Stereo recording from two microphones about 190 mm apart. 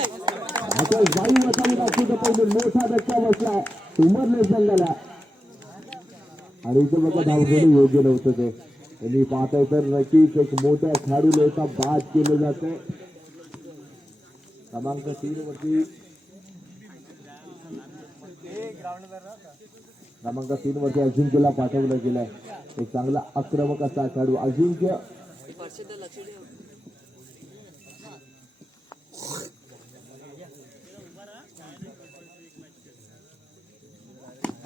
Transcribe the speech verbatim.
आता वायू वाटायला सुद्धा पहिले मोठा धक्का बसला उमरले संघाला आणि इथं बघा धावणे योग्य नव्हतं ते आणि पाहताय तर नक्कीच एक मोठ्या खेळाडूला एका बाद केलं जातंय क्रमांक तीन वरती क्रमांक तीन वरती अजिंक्यला पाठवलं गेलंय एक चांगला आक्रमक असा खेळाडू अजिंक्य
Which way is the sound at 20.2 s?
10° right (ahead or behind).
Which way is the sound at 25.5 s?
25° right (ahead or behind).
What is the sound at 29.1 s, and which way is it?
Dog, 15° right (ahead or behind).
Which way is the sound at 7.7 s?
Centre (ahead or behind).